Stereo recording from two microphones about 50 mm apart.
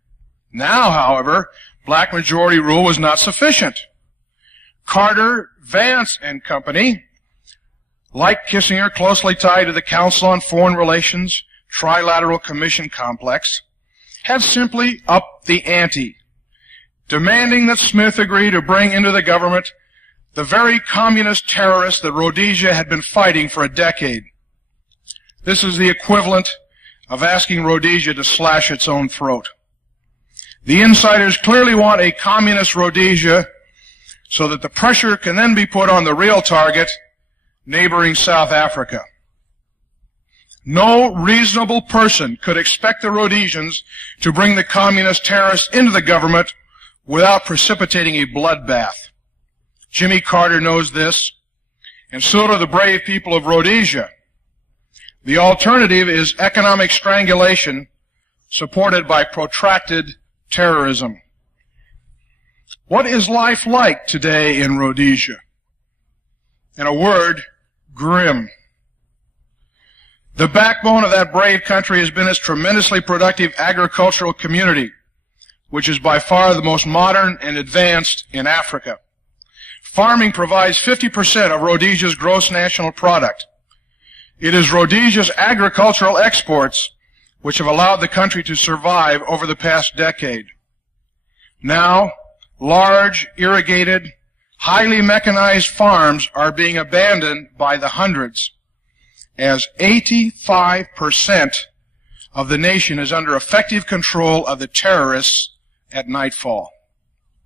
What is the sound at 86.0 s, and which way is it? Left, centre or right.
Speech, left.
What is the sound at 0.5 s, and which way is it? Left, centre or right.
A man's voice, left.